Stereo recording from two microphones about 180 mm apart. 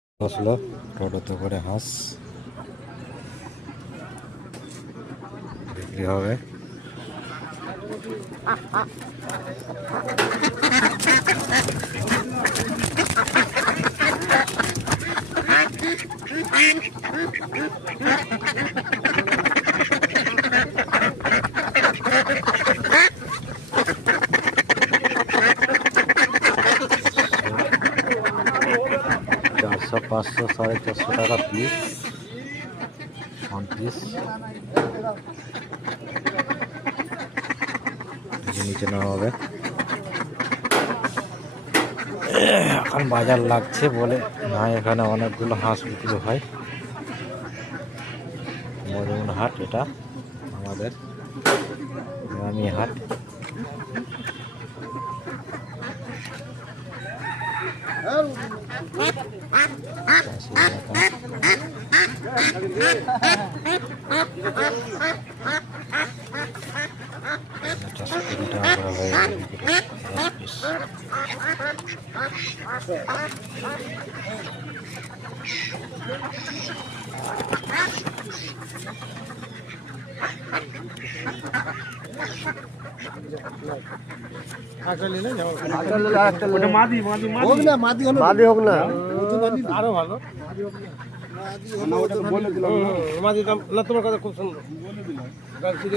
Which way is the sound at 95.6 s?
35° left (ahead or behind).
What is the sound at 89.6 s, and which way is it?
Speech, 30° left (ahead or behind).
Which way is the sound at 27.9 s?
60° left (ahead or behind).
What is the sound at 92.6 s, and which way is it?
Speech, 40° left (ahead or behind).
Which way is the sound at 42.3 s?
40° left (ahead or behind).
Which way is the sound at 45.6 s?
30° left (ahead or behind).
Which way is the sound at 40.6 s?
10° left (ahead or behind).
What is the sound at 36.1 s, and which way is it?
Duck, 30° left (ahead or behind).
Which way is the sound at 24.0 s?
45° left (ahead or behind).